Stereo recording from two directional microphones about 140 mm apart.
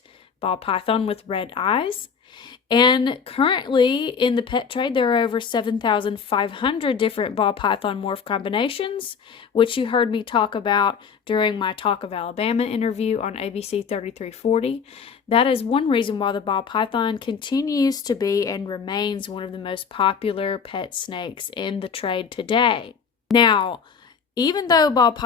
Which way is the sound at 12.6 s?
50° left (ahead or behind).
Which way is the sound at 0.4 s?
45° left (ahead or behind).